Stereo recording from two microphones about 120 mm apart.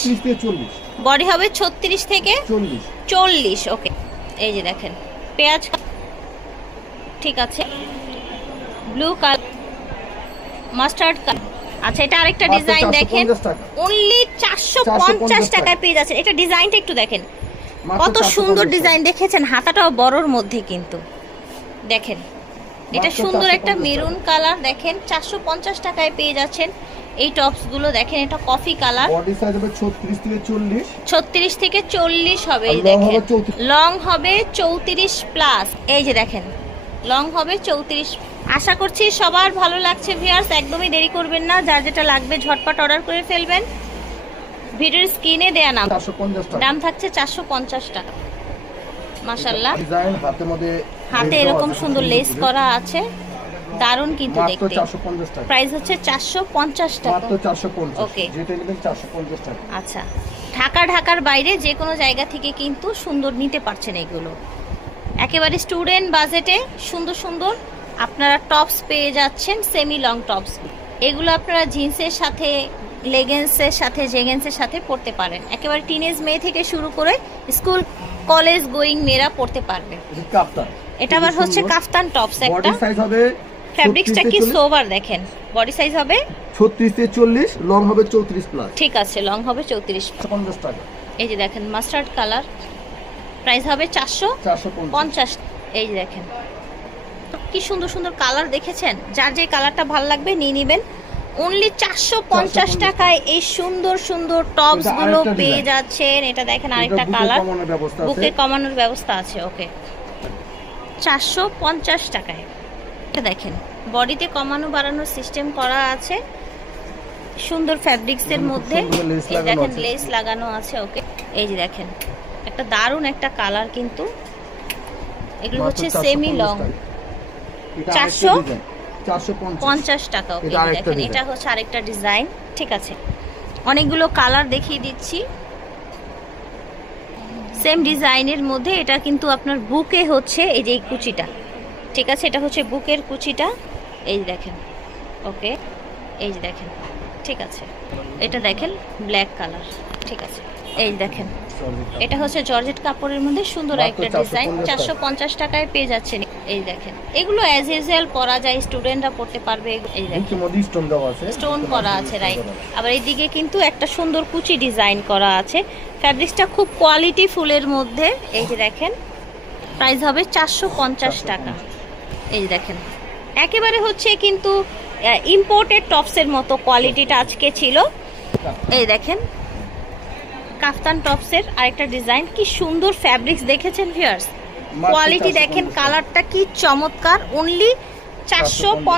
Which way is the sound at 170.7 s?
15° left (ahead or behind).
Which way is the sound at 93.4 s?
5° left (ahead or behind).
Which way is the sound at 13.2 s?
20° left (ahead or behind).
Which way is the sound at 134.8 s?
Centre (ahead or behind).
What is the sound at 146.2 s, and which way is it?
A woman's voice, 5° left (ahead or behind).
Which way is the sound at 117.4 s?
10° left (ahead or behind).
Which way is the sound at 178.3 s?
Centre (ahead or behind).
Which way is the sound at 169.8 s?
35° left (ahead or behind).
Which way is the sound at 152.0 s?
5° left (ahead or behind).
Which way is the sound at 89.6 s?
20° left (ahead or behind).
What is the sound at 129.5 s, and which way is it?
A woman's voice, 15° left (ahead or behind).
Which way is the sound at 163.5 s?
25° left (ahead or behind).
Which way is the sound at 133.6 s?
25° left (ahead or behind).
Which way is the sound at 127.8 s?
10° left (ahead or behind).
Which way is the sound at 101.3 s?
5° left (ahead or behind).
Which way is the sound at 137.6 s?
20° left (ahead or behind).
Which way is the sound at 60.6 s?
10° left (ahead or behind).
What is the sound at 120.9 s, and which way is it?
Speech, 15° left (ahead or behind).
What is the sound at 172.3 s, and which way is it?
A woman's voice, 35° left (ahead or behind).